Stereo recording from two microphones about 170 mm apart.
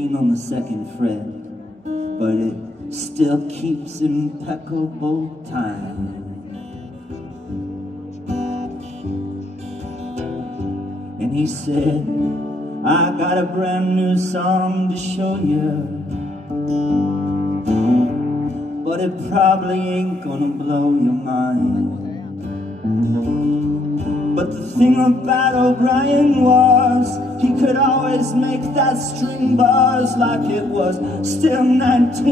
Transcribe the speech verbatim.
on the second fret, but it still keeps impeccable time. And he said, I got a brand new song to show you, but it probably ain't gonna blow your mind. But the thing about O'Brien was, he could always make that string buzz like it was still nineteen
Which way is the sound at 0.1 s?
40° right (ahead or behind).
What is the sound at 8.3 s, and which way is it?
Music, 40° right (ahead or behind).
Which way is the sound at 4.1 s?
40° right (ahead or behind).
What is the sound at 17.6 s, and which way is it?
Music, 40° right (ahead or behind).